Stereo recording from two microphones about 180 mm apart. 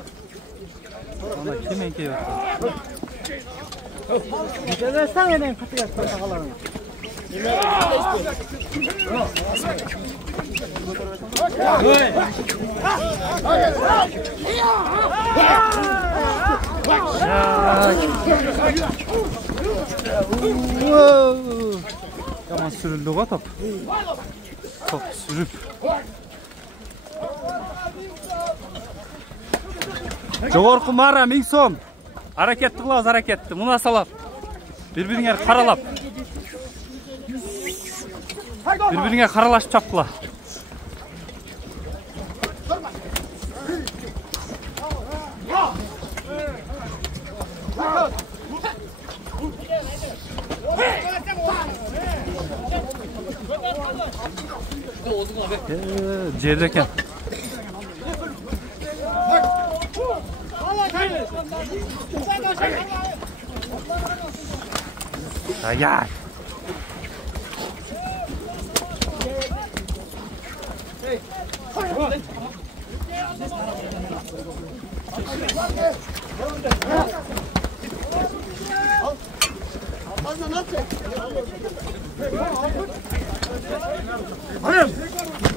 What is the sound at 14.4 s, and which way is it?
Speech, 30° right (ahead or behind).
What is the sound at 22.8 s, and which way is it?
Speech, 20° right (ahead or behind).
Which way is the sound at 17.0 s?
5° right (ahead or behind).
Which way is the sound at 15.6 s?
15° left (ahead or behind).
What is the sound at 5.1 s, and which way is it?
Speech, 10° right (ahead or behind).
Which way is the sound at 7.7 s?
15° right (ahead or behind).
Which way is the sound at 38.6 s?
20° right (ahead or behind).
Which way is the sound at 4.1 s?
75° left (ahead or behind).